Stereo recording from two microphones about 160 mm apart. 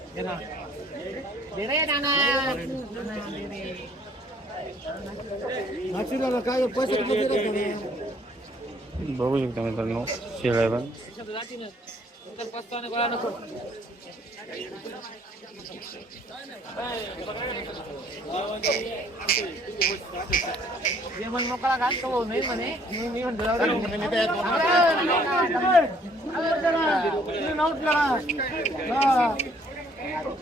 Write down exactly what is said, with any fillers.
Yan o. Dire, anak. Anak, dire. Naksila na kayo. Pwede ko dire ka na. बघू शकता मित्रांनो शेळ्या पण जेवण मोकळा घालतो नाही म्हणे मी म्हणतो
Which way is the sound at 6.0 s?
20° left (ahead or behind).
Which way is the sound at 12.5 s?
40° left (ahead or behind).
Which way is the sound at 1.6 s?
20° right (ahead or behind).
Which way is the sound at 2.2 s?
10° right (ahead or behind).